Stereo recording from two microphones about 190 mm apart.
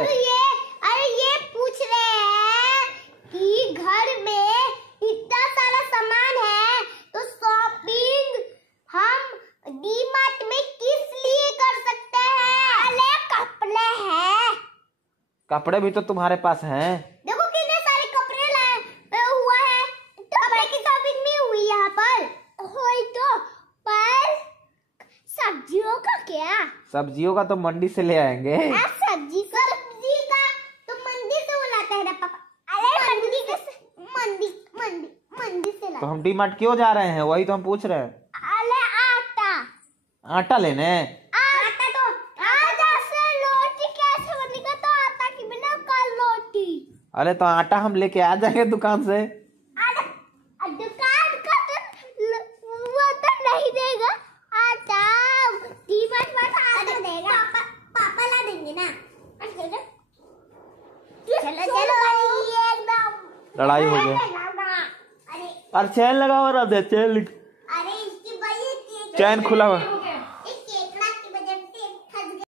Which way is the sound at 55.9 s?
10° left (ahead or behind).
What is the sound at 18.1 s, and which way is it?
Child singing, 10° left (ahead or behind).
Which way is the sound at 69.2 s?
Centre (ahead or behind).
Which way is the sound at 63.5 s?
5° left (ahead or behind).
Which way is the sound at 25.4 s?
Centre (ahead or behind).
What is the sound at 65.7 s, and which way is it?
A man's voice, 10° left (ahead or behind).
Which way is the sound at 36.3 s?
Centre (ahead or behind).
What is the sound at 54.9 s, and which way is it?
Child singing, 20° left (ahead or behind).